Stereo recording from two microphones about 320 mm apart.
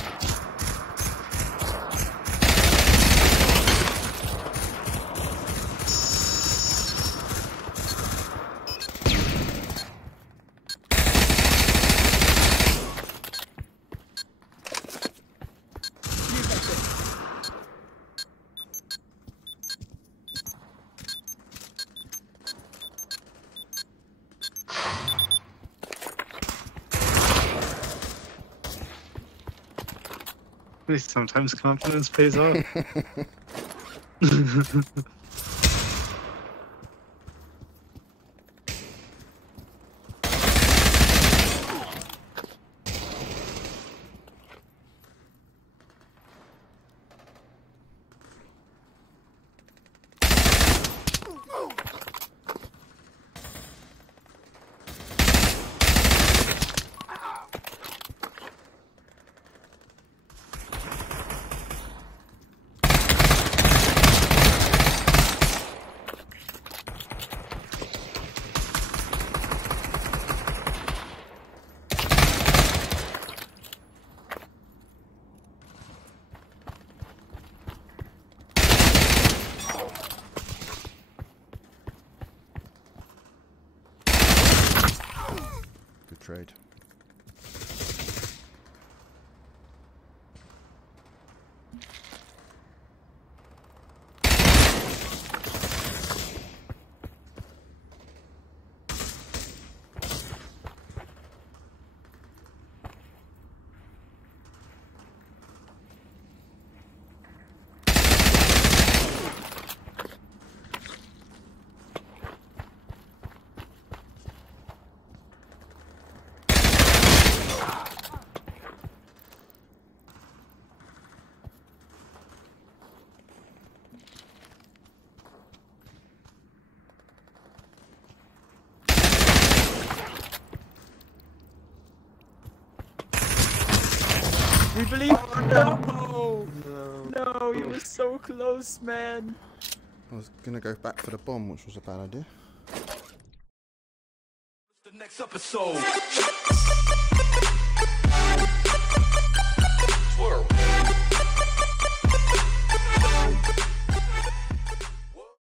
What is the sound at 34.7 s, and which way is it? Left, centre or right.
Mechanisms, right.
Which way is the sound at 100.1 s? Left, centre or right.
Centre.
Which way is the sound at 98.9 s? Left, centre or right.
Left.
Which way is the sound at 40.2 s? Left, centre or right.
Centre.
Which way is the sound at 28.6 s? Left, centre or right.
Centre.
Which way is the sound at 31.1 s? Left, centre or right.
Right.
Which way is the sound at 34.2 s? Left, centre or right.
Right.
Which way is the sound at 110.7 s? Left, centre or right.
Centre.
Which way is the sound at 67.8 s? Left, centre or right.
Centre.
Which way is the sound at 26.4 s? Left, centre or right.
Right.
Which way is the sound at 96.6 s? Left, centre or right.
Centre.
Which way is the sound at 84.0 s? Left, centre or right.
Centre.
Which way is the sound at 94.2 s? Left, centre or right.
Centre.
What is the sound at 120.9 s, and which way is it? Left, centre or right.
Fusillade, left.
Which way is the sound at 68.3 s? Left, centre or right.
Right.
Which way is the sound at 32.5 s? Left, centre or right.
Centre.